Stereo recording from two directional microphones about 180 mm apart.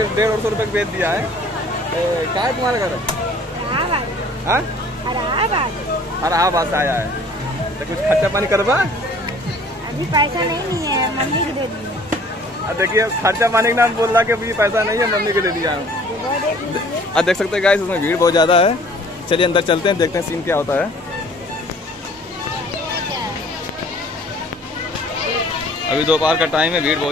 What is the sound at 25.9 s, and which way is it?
A man's voice, 5° right (ahead or behind).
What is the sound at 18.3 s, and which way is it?
Speech, 25° left (ahead or behind).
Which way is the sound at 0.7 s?
15° right (ahead or behind).